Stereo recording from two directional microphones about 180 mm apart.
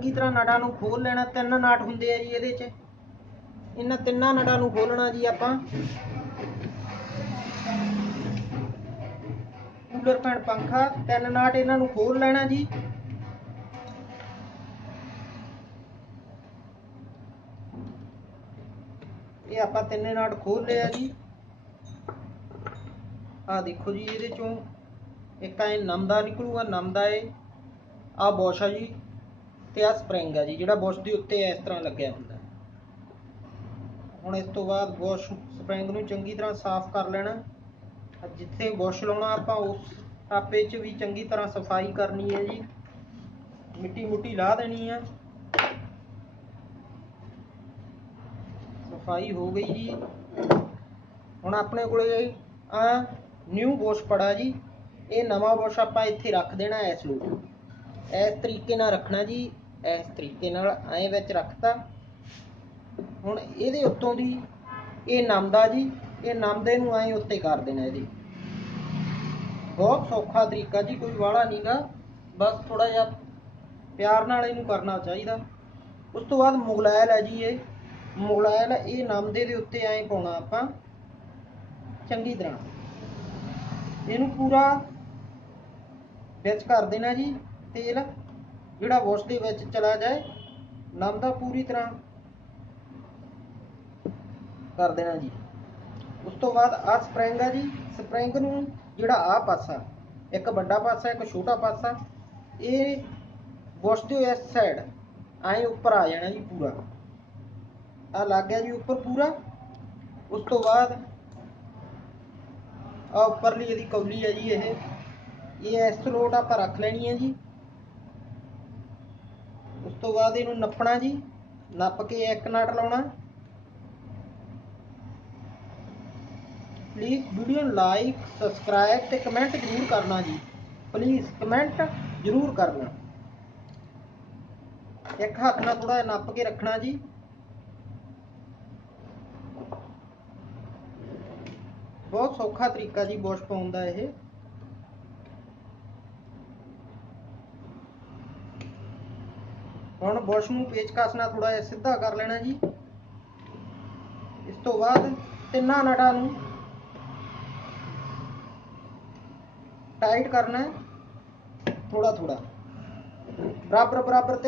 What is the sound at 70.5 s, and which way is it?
A man's voice, 10° left (ahead or behind).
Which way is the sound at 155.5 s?
15° left (ahead or behind).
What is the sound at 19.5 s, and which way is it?
Speech, 15° left (ahead or behind).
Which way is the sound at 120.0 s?
5° left (ahead or behind).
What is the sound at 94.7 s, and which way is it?
Speech, 15° left (ahead or behind).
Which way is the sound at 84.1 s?
10° left (ahead or behind).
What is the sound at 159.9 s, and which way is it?
A man's voice, 10° left (ahead or behind).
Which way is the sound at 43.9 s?
Centre (ahead or behind).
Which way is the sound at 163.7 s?
20° left (ahead or behind).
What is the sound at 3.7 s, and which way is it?
A woman's voice, 25° left (ahead or behind).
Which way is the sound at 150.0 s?
15° left (ahead or behind).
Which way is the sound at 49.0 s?
10° left (ahead or behind).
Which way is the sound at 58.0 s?
15° left (ahead or behind).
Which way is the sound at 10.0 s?
10° left (ahead or behind).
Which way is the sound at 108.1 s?
15° left (ahead or behind).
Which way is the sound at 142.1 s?
15° left (ahead or behind).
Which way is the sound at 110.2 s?
15° left (ahead or behind).